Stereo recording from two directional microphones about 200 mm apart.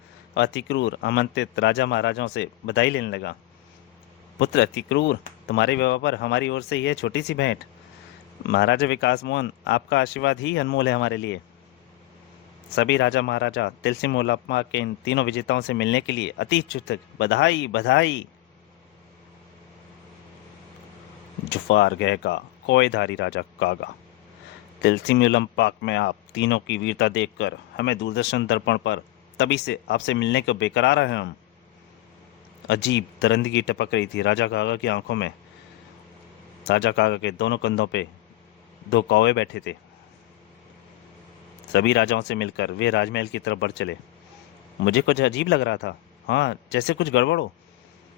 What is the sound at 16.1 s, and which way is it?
Speech, 65° left (ahead or behind).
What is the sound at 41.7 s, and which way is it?
Speech, 60° left (ahead or behind).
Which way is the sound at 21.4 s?
60° left (ahead or behind).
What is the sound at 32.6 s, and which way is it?
Speech, 65° left (ahead or behind).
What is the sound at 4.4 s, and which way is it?
Speech, 55° left (ahead or behind).